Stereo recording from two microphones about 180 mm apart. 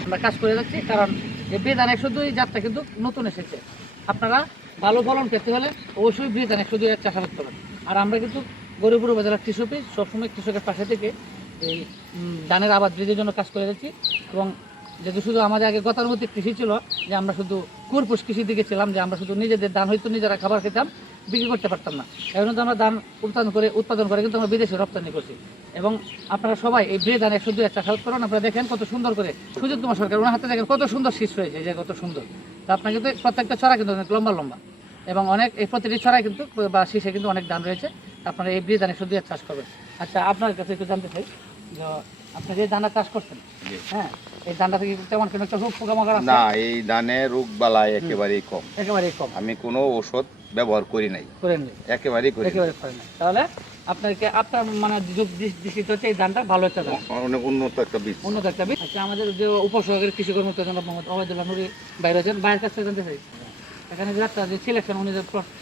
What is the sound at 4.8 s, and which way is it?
Speech, 35° right (ahead or behind).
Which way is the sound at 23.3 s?
10° right (ahead or behind).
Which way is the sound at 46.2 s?
10° right (ahead or behind).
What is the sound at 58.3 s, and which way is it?
Speech, 40° right (ahead or behind).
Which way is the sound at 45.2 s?
30° right (ahead or behind).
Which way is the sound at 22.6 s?
25° right (ahead or behind).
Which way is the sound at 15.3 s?
30° right (ahead or behind).